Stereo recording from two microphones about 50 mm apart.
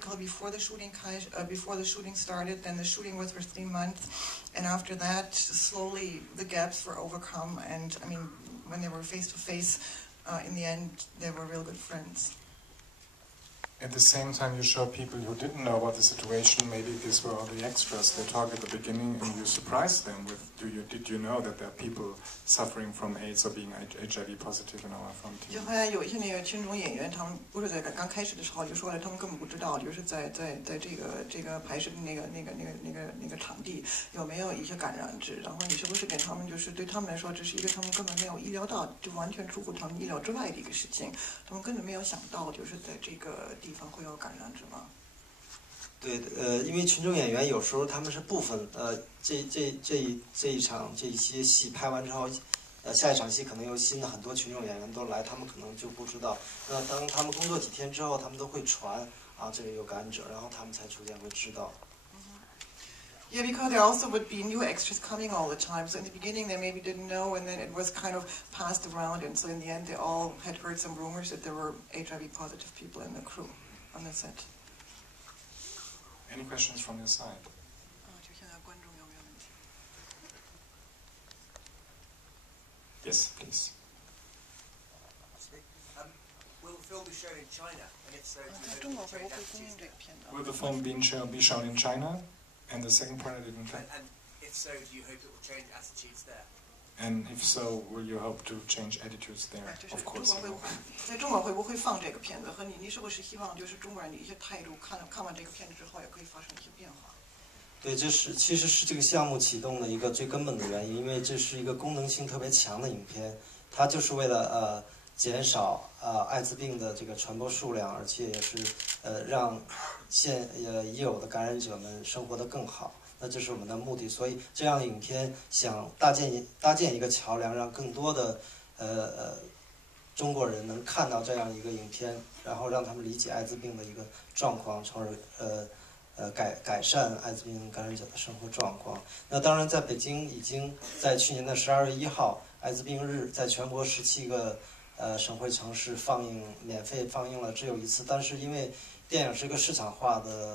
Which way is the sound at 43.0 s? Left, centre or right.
Right.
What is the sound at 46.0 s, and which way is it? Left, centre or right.
Speech, right.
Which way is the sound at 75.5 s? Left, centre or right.
Left.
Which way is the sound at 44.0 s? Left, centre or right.
Right.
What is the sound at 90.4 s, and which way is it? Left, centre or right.
Speech, right.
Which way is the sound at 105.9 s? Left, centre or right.
Centre.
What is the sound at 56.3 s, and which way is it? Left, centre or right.
Speech, left.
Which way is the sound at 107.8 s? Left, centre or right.
Right.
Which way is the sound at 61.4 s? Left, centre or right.
Right.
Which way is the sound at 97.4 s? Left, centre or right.
Right.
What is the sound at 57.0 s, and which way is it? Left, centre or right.
Speech, right.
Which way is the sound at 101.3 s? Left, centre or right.
Right.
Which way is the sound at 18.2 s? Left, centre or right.
Right.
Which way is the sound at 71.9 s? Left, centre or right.
Right.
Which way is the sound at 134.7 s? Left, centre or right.
Right.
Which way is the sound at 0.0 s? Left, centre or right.
Right.